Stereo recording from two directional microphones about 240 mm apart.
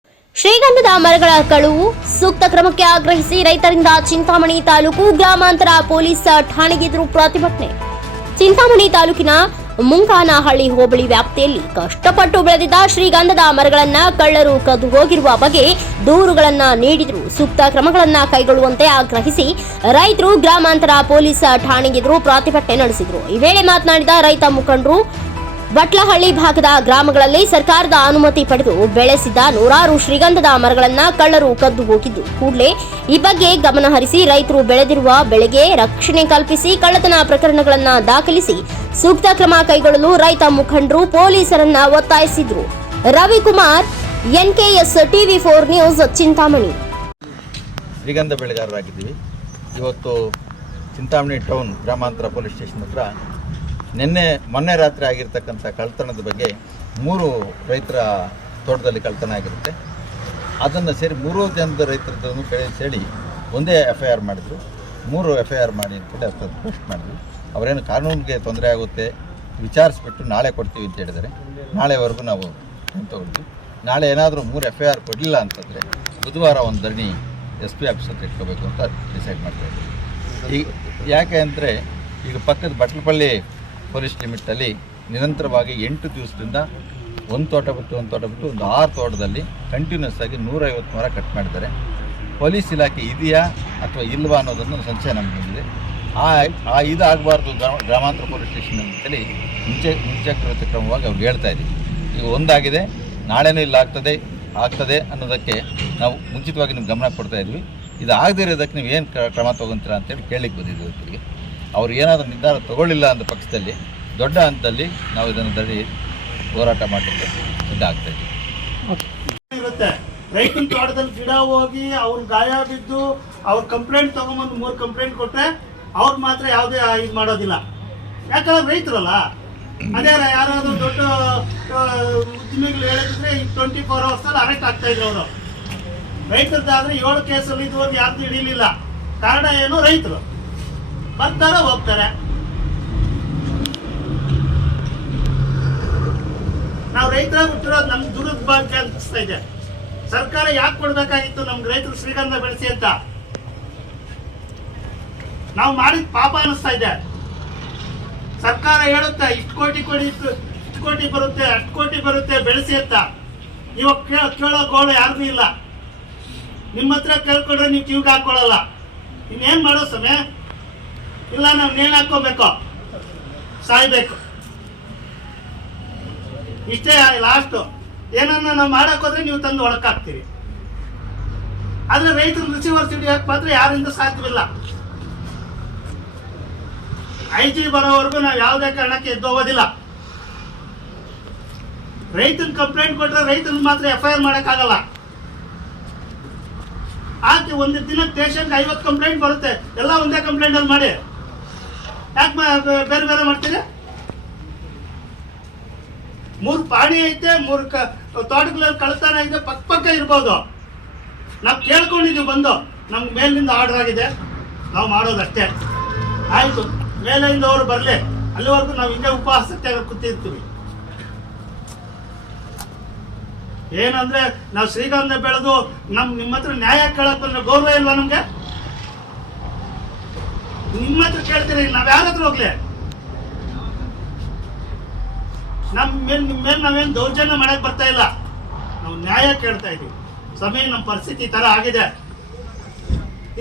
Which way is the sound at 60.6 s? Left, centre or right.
Centre.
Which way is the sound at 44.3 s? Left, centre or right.
Centre.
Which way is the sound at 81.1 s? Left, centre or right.
Centre.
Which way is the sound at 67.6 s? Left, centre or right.
Centre.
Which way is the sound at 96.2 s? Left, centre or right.
Centre.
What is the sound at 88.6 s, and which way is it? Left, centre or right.
Speech, centre.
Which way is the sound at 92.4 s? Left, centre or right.
Centre.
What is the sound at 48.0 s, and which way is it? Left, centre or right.
A man's voice, centre.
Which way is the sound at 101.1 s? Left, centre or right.
Centre.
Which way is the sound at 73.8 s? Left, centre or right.
Centre.